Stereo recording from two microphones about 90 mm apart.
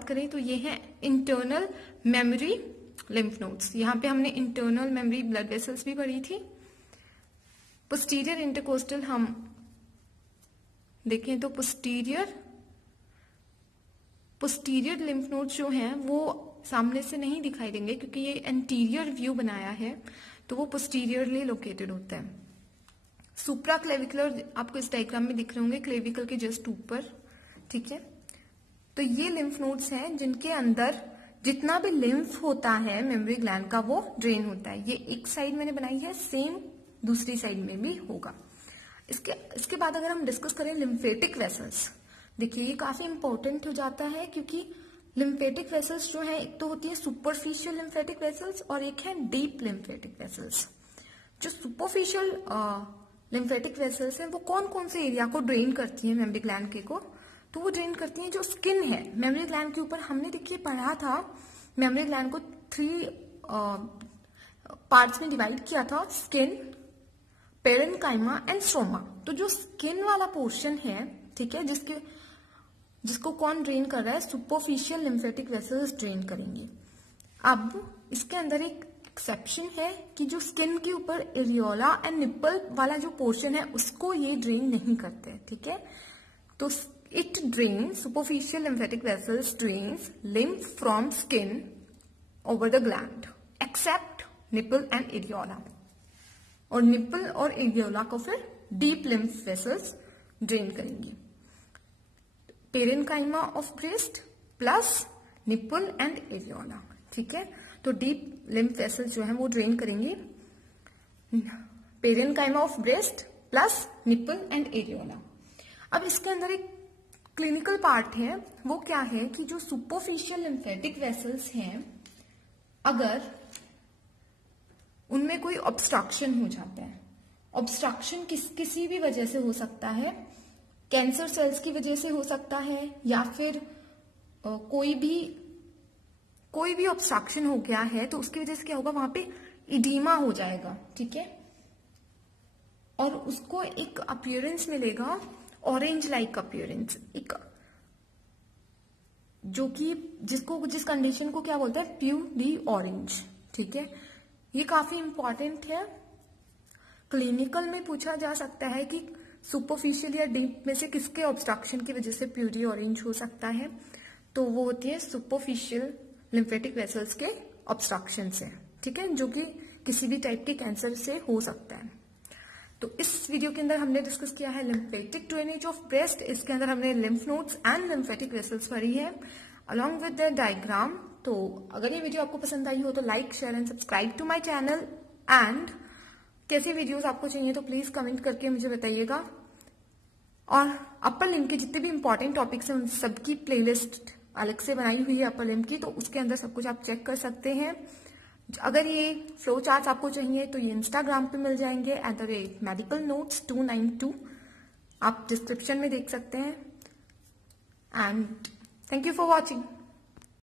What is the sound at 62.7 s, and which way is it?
A woman's voice, 25° right (ahead or behind).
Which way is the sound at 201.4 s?
30° right (ahead or behind).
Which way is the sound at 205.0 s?
35° right (ahead or behind).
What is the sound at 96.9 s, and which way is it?
Speech, 20° right (ahead or behind).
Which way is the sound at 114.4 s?
90° right.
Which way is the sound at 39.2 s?
30° right (ahead or behind).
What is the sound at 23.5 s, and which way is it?
A woman's voice, 20° right (ahead or behind).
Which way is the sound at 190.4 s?
25° right (ahead or behind).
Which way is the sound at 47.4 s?
35° right (ahead or behind).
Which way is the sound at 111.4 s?
25° right (ahead or behind).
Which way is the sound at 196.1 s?
20° right (ahead or behind).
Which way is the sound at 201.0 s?
40° right (ahead or behind).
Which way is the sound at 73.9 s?
45° right (ahead or behind).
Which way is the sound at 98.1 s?
40° right (ahead or behind).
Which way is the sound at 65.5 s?
35° right (ahead or behind).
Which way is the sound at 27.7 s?
25° right (ahead or behind).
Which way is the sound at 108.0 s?
30° right (ahead or behind).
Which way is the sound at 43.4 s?
50° right (ahead or behind).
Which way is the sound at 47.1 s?
25° right (ahead or behind).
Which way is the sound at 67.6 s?
25° right (ahead or behind).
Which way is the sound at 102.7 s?
20° right (ahead or behind).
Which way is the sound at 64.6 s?
35° right (ahead or behind).